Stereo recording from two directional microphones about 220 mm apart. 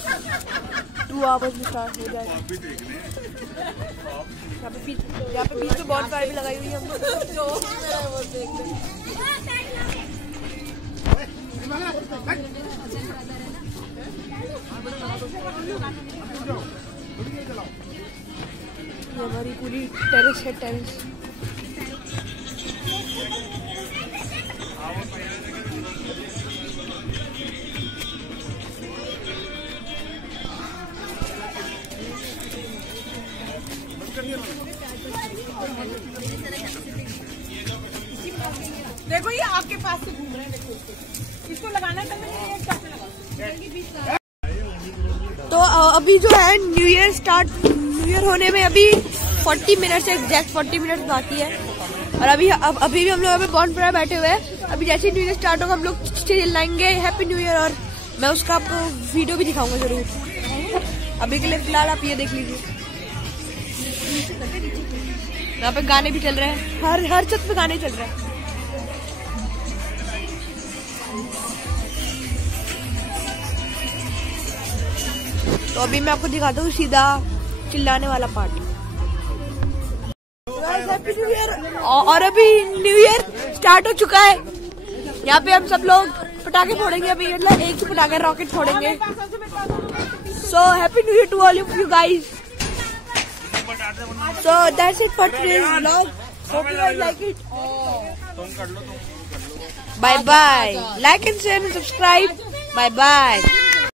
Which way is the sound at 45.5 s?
20° left (ahead or behind).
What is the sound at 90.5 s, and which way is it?
Speech, 5° left (ahead or behind).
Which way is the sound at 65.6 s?
Centre (ahead or behind).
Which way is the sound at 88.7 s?
25° left (ahead or behind).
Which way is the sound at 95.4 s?
30° left (ahead or behind).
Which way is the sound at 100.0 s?
5° left (ahead or behind).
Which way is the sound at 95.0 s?
20° left (ahead or behind).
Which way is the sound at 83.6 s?
5° left (ahead or behind).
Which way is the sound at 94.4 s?
5° right (ahead or behind).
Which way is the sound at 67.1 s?
Centre (ahead or behind).